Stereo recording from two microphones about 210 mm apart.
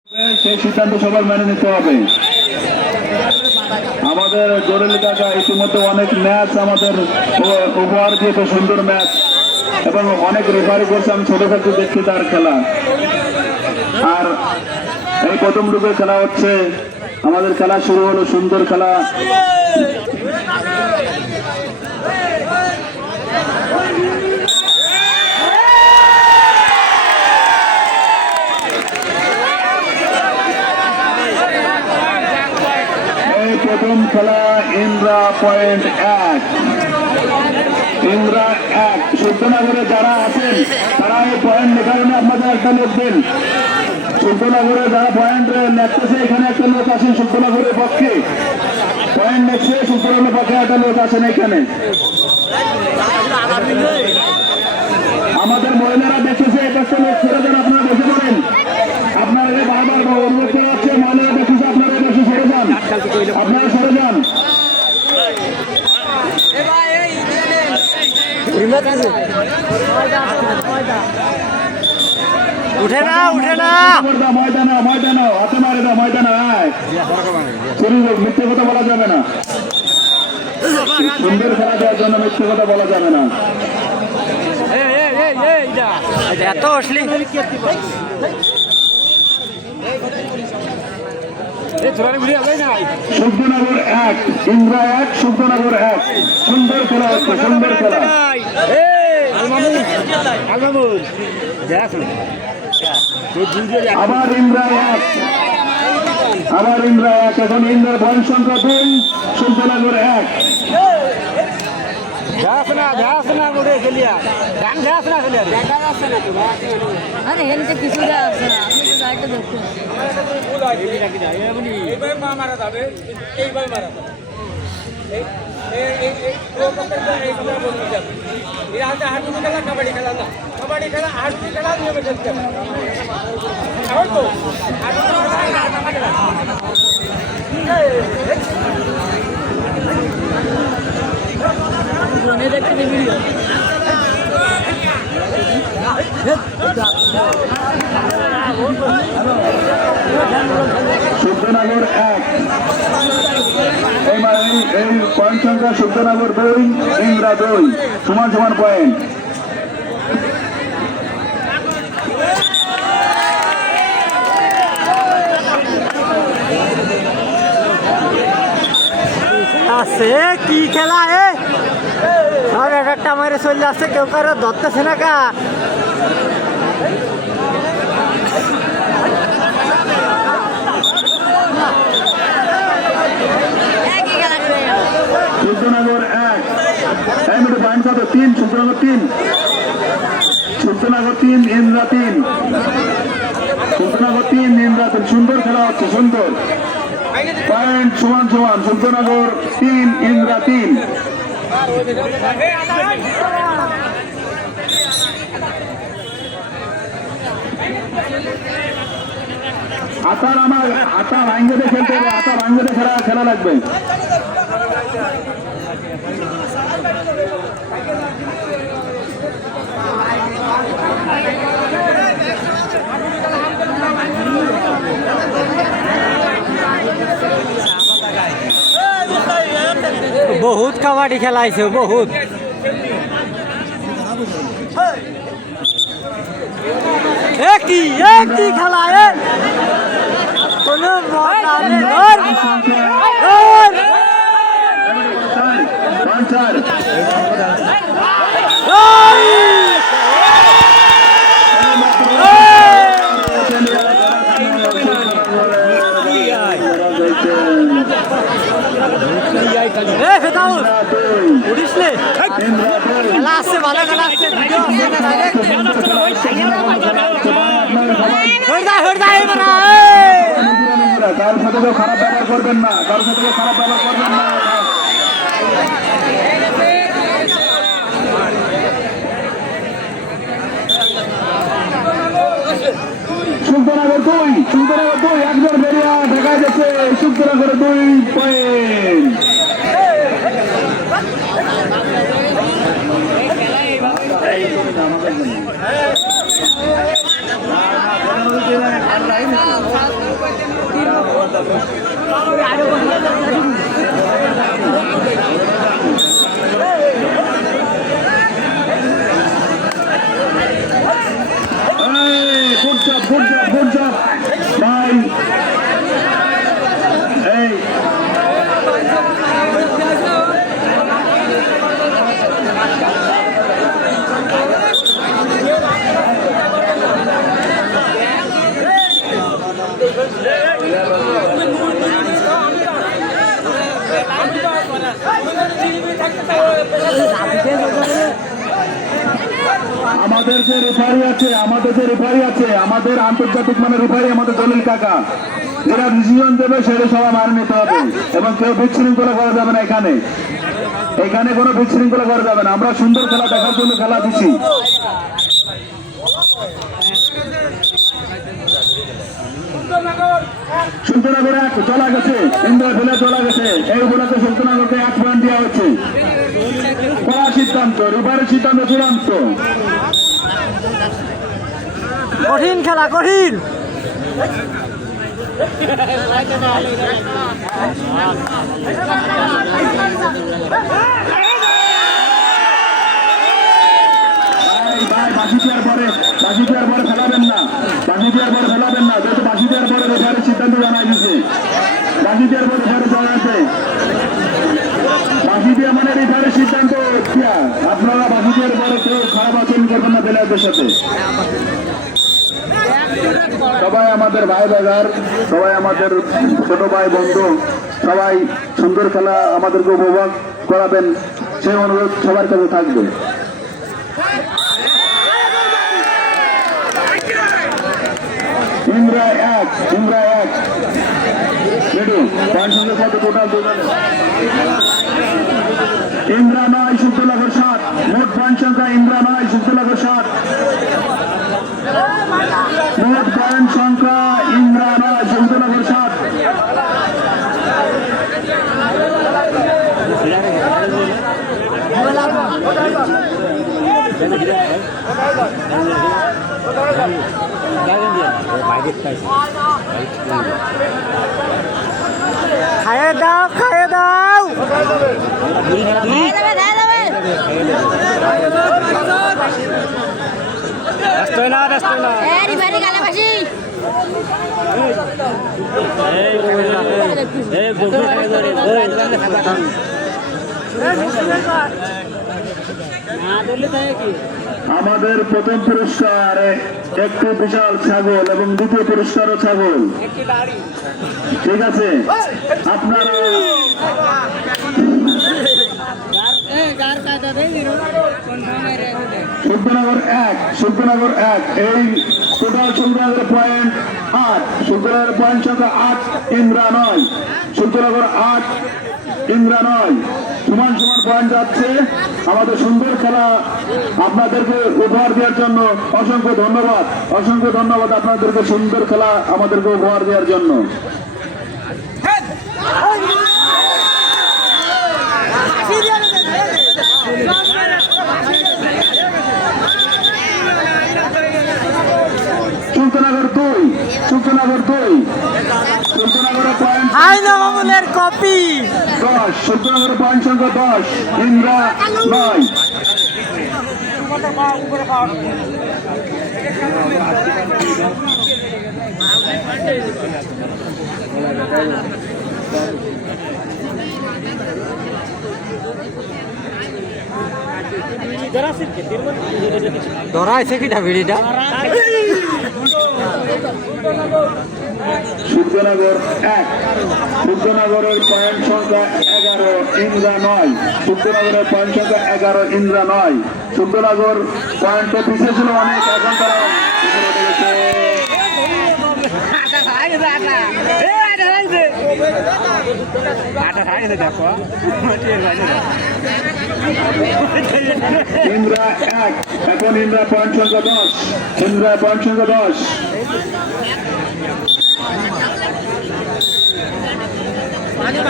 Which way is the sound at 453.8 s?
10° left (ahead or behind).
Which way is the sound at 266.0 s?
25° right (ahead or behind).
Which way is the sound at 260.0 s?
5° left (ahead or behind).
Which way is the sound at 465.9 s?
25° right (ahead or behind).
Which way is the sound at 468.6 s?
30° right (ahead or behind).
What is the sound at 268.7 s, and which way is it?
Chatter, 5° right (ahead or behind).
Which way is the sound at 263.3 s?
Centre (ahead or behind).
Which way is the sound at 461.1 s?
15° right (ahead or behind).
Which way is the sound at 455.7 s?
30° right (ahead or behind).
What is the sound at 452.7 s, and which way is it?
Speech, 10° left (ahead or behind).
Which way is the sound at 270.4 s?
50° right (ahead or behind).